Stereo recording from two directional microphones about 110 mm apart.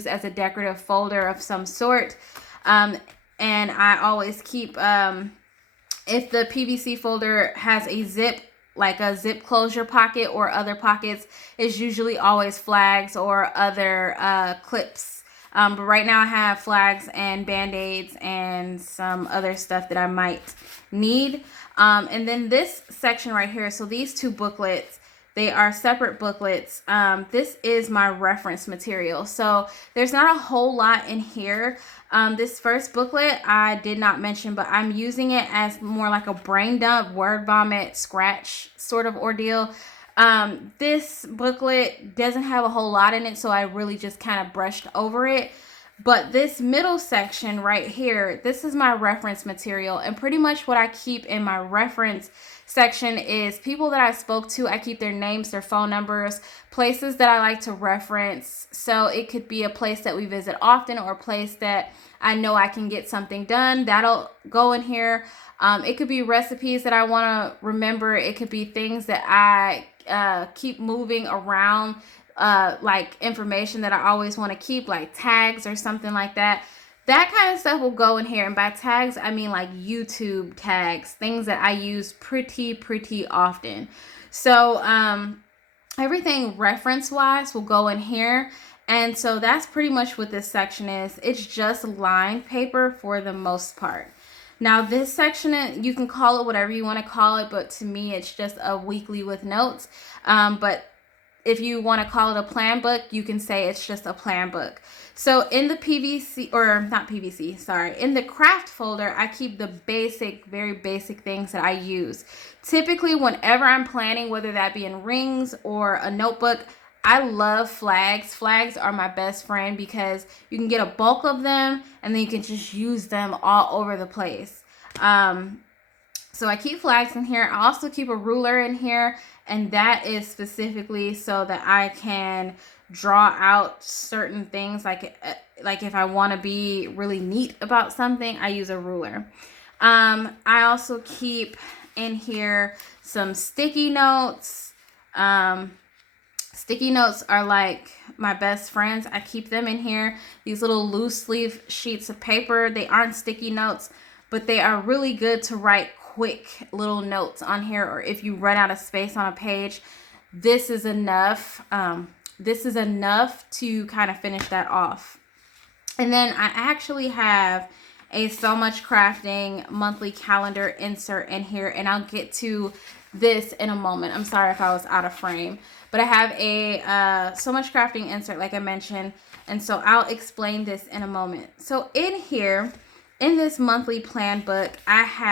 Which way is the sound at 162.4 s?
30° left (ahead or behind).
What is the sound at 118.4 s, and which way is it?
Speech, 40° left (ahead or behind).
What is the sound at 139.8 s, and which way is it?
A woman's voice, 20° left (ahead or behind).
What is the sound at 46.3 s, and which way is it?
A woman's voice, 30° left (ahead or behind).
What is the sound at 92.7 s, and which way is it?
A woman's voice, 30° left (ahead or behind).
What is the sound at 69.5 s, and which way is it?
A woman's voice, 30° left (ahead or behind).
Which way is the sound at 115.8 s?
30° left (ahead or behind).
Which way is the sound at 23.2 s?
25° left (ahead or behind).